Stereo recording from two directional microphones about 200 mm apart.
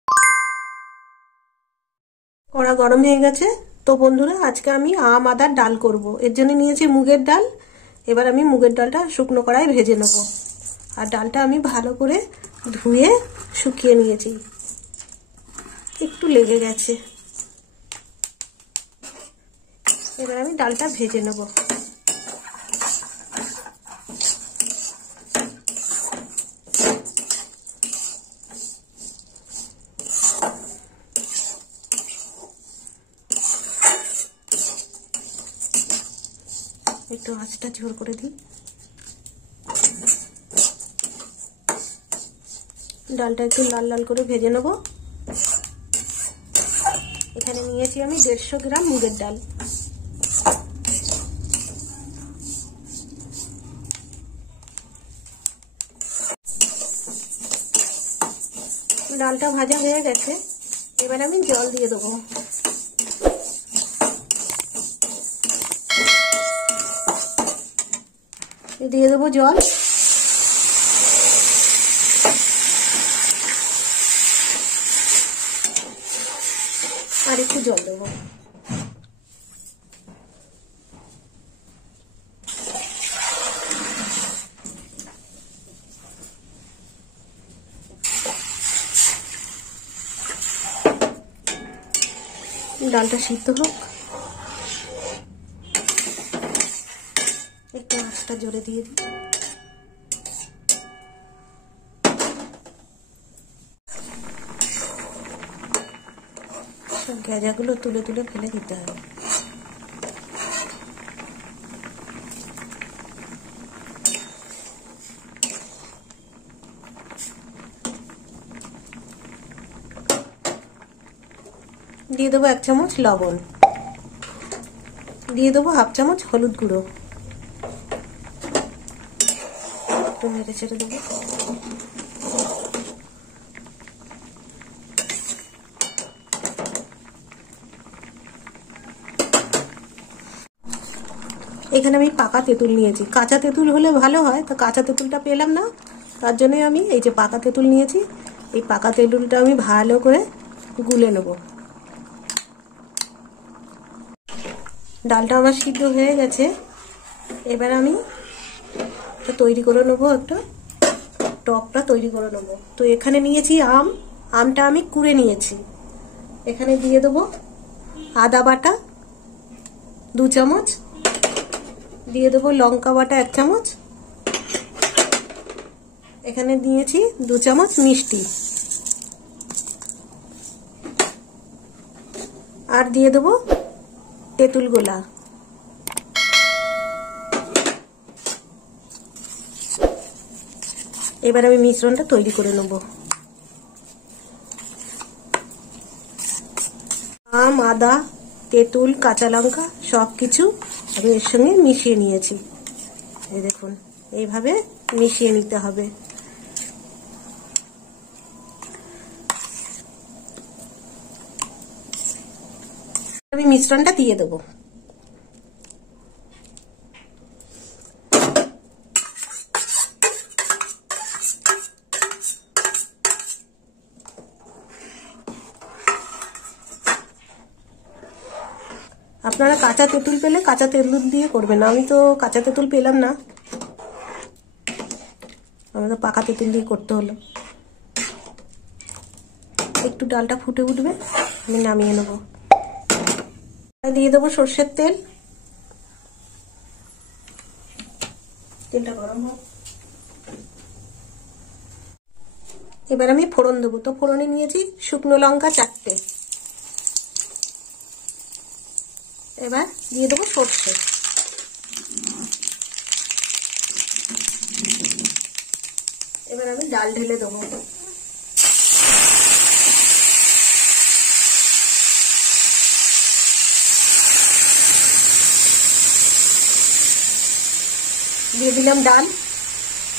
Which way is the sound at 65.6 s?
Centre (ahead or behind).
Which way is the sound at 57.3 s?
Centre (ahead or behind).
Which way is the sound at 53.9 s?
10° right (ahead or behind).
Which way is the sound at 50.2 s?
15° right (ahead or behind).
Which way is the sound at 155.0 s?
50° left (ahead or behind).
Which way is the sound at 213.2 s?
55° left (ahead or behind).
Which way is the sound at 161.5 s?
55° left (ahead or behind).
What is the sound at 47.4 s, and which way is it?
Speech, 45° left (ahead or behind).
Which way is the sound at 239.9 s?
55° left (ahead or behind).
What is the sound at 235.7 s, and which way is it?
Speech, 55° left (ahead or behind).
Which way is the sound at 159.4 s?
50° left (ahead or behind).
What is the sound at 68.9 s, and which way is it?
Speech, 50° left (ahead or behind).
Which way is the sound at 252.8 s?
55° left (ahead or behind).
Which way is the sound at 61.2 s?
50° left (ahead or behind).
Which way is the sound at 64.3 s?
Centre (ahead or behind).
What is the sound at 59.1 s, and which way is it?
Speech, 50° left (ahead or behind).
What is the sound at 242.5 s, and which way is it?
Plop, centre (ahead or behind).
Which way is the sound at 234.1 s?
Centre (ahead or behind).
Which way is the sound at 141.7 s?
50° left (ahead or behind).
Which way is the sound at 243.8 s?
55° left (ahead or behind).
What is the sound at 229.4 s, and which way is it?
Speech, 55° left (ahead or behind).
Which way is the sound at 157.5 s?
50° left (ahead or behind).